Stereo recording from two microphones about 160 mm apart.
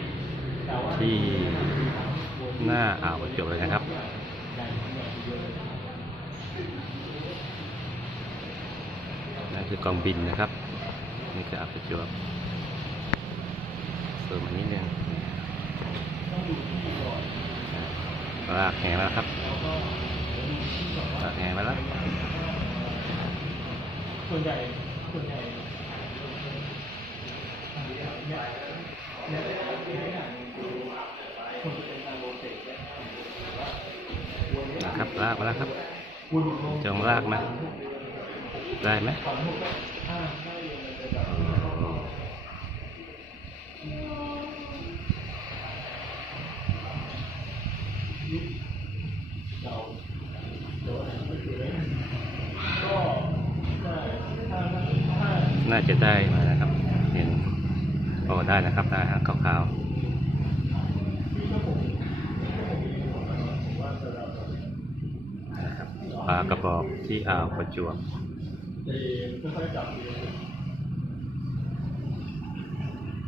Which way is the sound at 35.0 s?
15° right (ahead or behind).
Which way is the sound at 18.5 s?
20° right (ahead or behind).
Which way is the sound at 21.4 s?
15° right (ahead or behind).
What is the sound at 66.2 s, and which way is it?
Speech, 20° right (ahead or behind).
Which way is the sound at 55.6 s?
20° right (ahead or behind).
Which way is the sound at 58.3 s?
15° right (ahead or behind).